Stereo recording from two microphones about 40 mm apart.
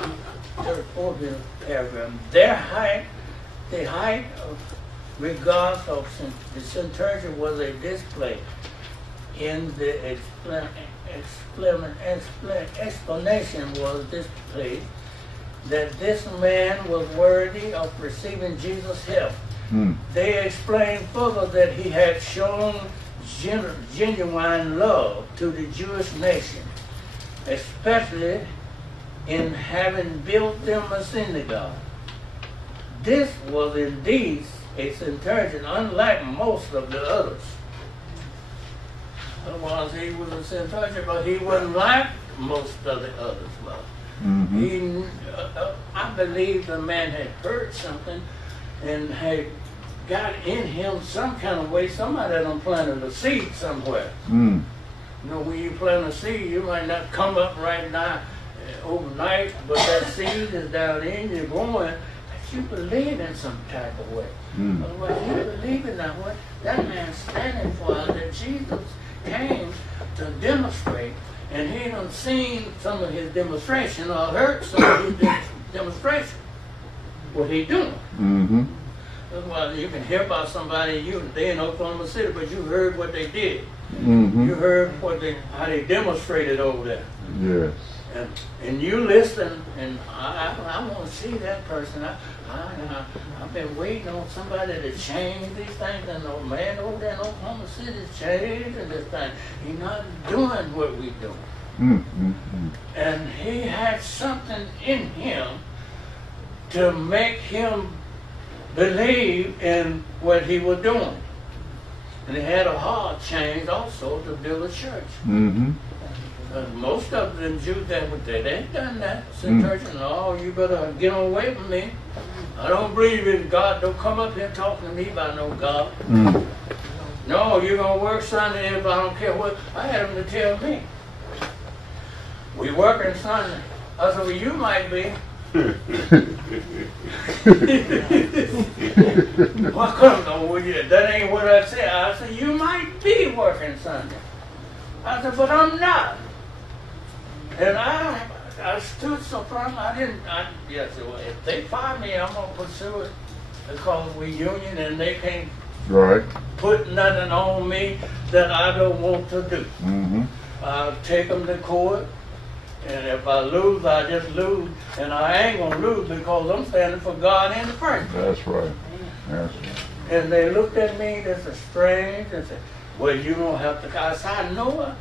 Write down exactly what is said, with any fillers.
the ordinary paragraph. Their height, the height of regards of the centurion was a display in the explan explan explan explanation was displayed that this man was worthy of receiving Jesus' help. Mm. They explained further that he had shown genu genuine love to the Jewish nation, especially in having built them a synagogue. This was indeed a centurion, unlike most of the others. Otherwise, he was a centurion, but he wasn't like most of the others. Well, mm-hmm. he, uh, I believe the man had heard something and had got in him some kind of way. Somebody had planted a seed somewhere. Mm. You know, when you plant a seed, you might not come up right now uh, overnight, but that seed is down in you growing. You believe in some type of way. Mm. Otherwise, you believe in that what that man's standing for, that Jesus came to demonstrate, and he done seen some of his demonstration or heard some of his de demonstration. What he doing? Mm-hmm. Otherwise, you can hear about somebody, you they in Oklahoma City, but you heard what they did. Mm-hmm. You heard what they how they demonstrated over there. Yes. And, and you listen, and I, I, I want to see that person. I, I, I, I've been waiting on somebody to change these things, and the man over there in Oklahoma City is changing this thing. He's not doing what we do. Mm-hmm. And he had something in him to make him believe in what he was doing. And he had a heart change also to build a church. Mm-hmm. Uh, most of them Jews that would say, they ain't done that. Centurion, mm. oh, you better get away from me. I don't believe in God. Don't come up here talking to me about no God. Mm. No, you're going to work Sunday if I don't care what. I had them to tell me. We working Sunday. I said, well, you might be. Why come though? That ain't what I said. I said, you might be working Sunday. I said, but I'm not. And I, I stood so firm. I didn't. I, yes, well, if they fire me, I'm gonna pursue it because we union and they can't right. put nothing on me that I don't want to do. Mm-hmm. I'll take them to court, and if I lose, I just lose, and I ain't gonna lose because I'm standing for God in the first place. That's right. That's right. And they looked at me. This is strange. And said, "Well, you don't have to." I said, "I know it."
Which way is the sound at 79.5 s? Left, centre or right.
Centre.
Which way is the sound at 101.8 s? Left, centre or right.
Left.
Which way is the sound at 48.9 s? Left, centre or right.
Centre.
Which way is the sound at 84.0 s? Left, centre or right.
Centre.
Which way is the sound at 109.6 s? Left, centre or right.
Centre.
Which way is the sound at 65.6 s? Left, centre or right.
Centre.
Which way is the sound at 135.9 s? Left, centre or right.
Left.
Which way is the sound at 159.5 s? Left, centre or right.
Left.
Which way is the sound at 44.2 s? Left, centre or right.
Centre.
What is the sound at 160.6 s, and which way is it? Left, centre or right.
A man's voice, centre.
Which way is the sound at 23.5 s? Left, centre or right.
Left.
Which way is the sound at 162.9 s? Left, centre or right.
Centre.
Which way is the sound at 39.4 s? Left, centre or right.
Centre.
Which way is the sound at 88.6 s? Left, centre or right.
Centre.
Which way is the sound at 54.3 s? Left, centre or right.
Centre.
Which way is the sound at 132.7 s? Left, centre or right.
Centre.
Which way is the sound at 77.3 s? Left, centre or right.
Centre.